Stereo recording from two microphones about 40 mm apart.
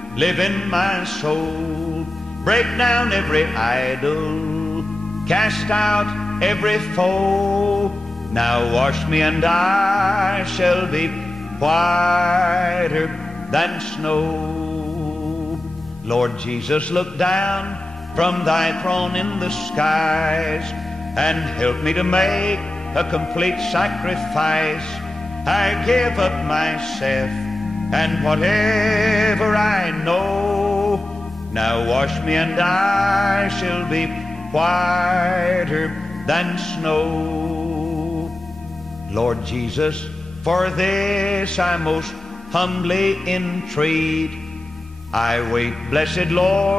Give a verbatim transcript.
Live in my soul, break down every idol, cast out every foe. Now wash me and I shall be whiter than snow. Lord Jesus, look down from thy throne in the skies and help me to make a complete sacrifice. I give up myself and whatever I know. Now wash me and I shall be whiter than snow. Lord Jesus, for this I most humbly entreat. I wait, blessed Lord,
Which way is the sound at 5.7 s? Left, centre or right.
Centre.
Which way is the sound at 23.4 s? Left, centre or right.
Centre.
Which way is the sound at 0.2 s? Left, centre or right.
Centre.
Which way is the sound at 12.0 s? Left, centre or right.
Centre.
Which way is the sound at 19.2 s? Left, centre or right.
Centre.